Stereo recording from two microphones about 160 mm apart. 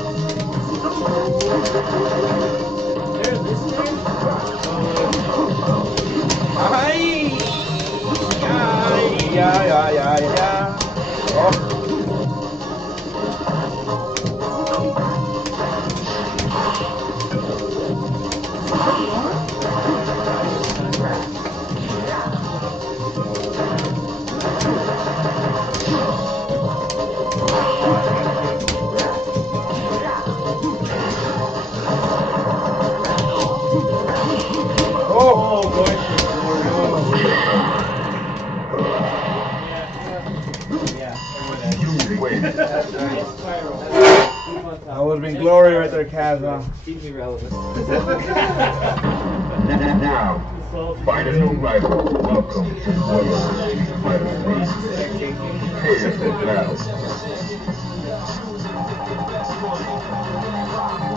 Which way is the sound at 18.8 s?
Centre (ahead or behind).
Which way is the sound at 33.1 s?
Centre (ahead or behind).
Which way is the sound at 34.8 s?
20° right (ahead or behind).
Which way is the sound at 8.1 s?
Centre (ahead or behind).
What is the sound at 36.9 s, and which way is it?
Music, centre (ahead or behind).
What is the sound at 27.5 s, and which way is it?
Music, centre (ahead or behind).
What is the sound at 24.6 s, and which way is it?
Music, centre (ahead or behind).